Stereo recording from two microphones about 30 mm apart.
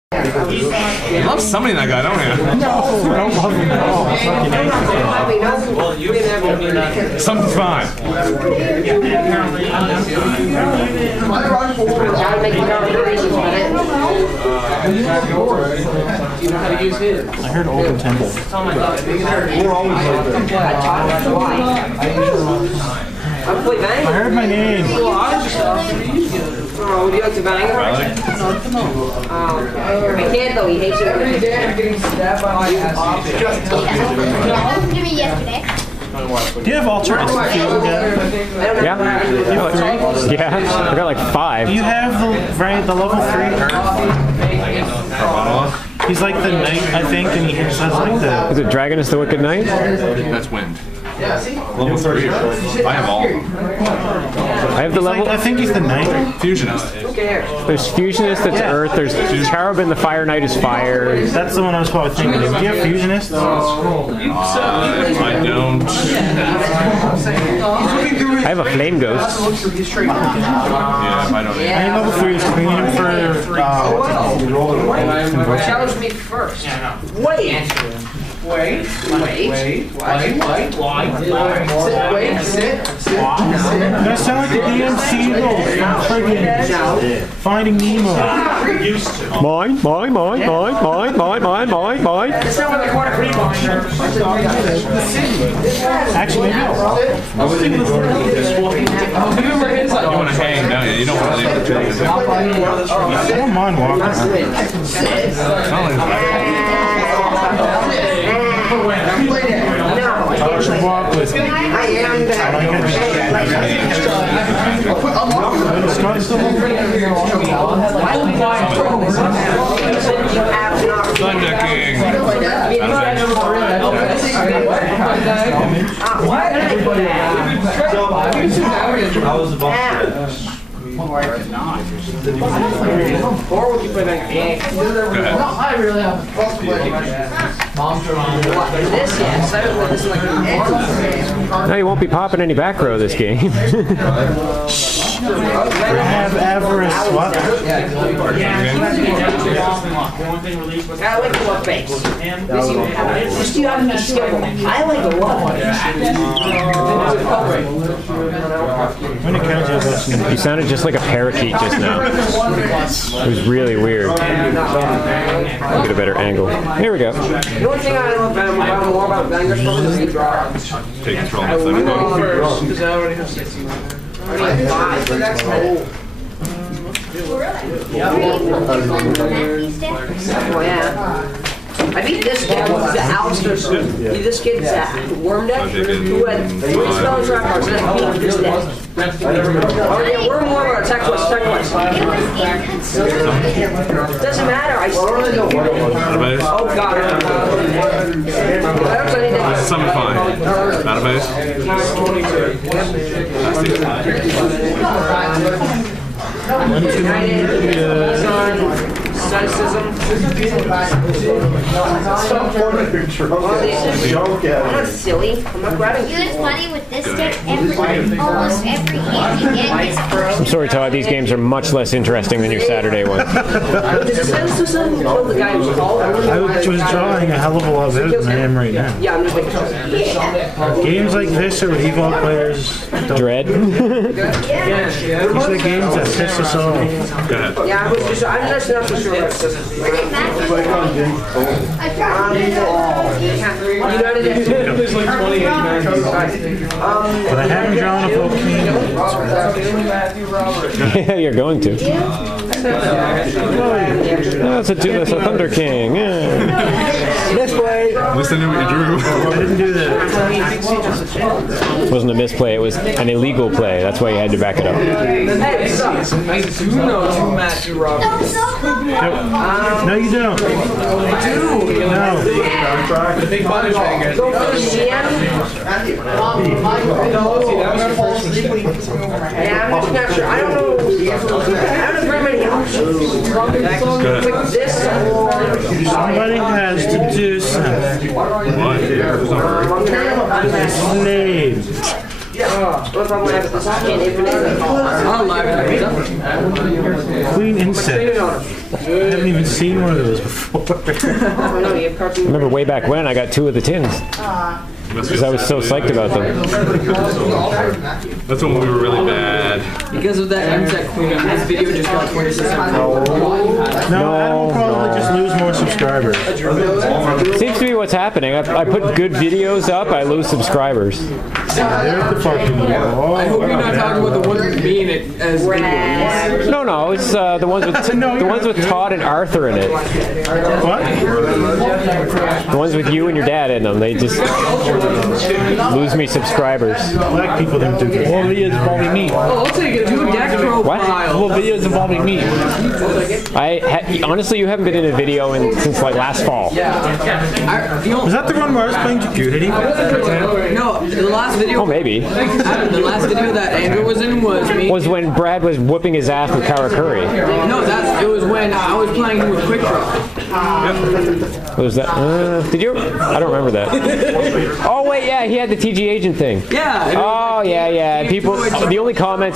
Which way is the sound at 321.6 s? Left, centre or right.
Centre.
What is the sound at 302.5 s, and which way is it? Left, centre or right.
Speech, left.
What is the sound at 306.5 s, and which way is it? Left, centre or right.
Speech, centre.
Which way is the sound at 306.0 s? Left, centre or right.
Left.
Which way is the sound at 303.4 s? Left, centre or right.
Centre.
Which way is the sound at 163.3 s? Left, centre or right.
Centre.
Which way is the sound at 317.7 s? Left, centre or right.
Left.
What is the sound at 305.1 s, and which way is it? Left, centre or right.
Speech, centre.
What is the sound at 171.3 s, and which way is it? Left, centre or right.
Speech, centre.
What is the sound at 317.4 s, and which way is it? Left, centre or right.
Speech, centre.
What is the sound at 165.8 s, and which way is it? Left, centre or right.
A man's voice, left.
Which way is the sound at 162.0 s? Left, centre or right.
Centre.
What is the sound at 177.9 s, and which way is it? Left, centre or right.
Speech, centre.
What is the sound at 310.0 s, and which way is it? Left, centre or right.
Speech, centre.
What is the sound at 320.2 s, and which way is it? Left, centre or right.
Speech, centre.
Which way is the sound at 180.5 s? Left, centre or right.
Centre.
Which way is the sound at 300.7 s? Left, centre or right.
Centre.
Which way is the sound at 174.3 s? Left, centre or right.
Centre.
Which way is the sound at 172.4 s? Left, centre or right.
Left.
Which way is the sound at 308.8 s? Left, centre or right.
Centre.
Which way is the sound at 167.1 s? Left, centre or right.
Centre.